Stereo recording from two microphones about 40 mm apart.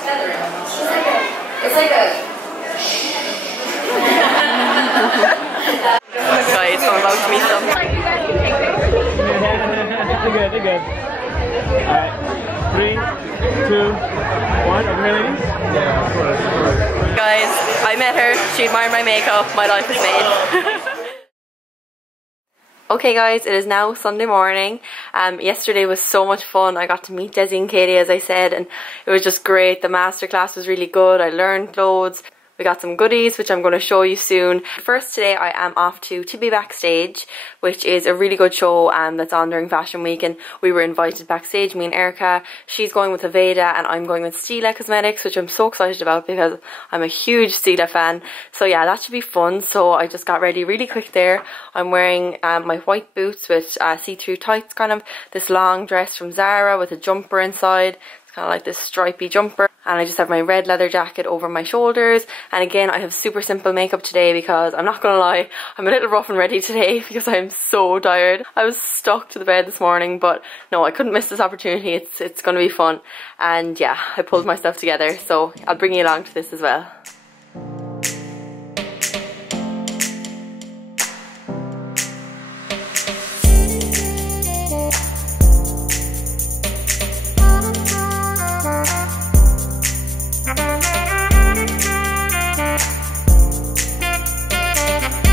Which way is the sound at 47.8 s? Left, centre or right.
Left.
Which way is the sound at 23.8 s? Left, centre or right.
Left.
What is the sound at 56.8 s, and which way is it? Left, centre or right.
Speech, left.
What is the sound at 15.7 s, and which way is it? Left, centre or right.
Chatter, right.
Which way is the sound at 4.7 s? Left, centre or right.
Left.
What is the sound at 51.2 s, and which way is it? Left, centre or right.
Speech, left.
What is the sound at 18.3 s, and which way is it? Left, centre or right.
Speech, left.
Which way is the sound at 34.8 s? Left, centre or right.
Left.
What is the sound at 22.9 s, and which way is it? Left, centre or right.
A woman's voice, left.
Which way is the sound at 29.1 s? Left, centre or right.
Left.